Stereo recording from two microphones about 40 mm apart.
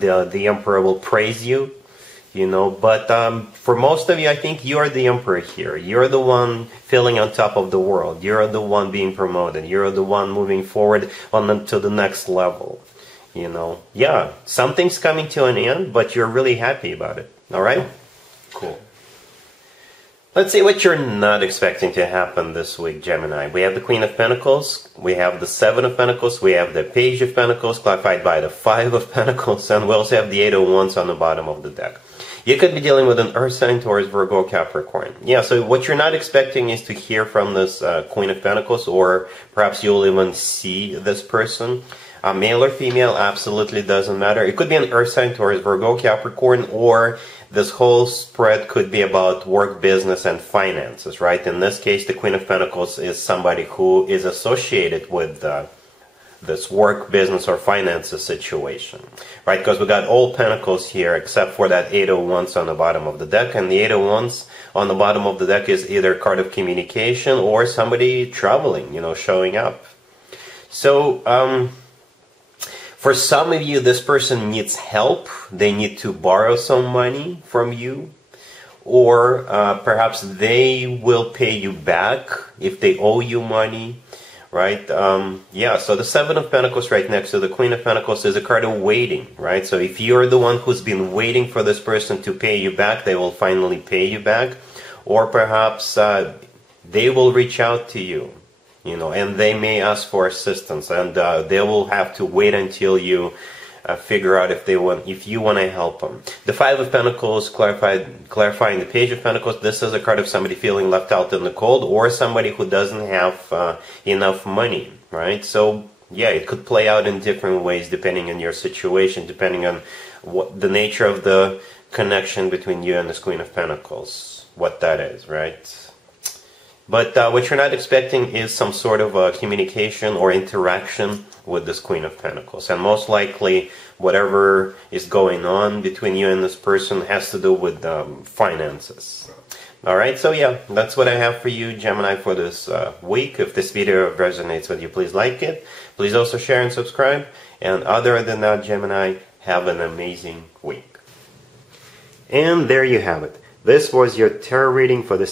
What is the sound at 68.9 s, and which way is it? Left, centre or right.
Speech, right.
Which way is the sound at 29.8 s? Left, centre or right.
Right.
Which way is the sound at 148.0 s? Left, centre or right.
Right.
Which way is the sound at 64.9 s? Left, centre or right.
Right.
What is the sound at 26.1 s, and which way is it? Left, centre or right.
Speech, right.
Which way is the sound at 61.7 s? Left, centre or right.
Right.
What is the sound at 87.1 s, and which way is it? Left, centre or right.
Speech, right.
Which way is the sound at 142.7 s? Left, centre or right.
Right.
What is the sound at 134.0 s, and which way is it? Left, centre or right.
Speech, right.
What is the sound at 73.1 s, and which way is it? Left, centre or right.
Speech, right.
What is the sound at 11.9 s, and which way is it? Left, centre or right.
Speech, right.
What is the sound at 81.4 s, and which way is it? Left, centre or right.
Speech, right.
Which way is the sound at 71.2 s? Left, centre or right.
Right.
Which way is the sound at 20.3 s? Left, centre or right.
Centre.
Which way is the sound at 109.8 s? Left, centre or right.
Centre.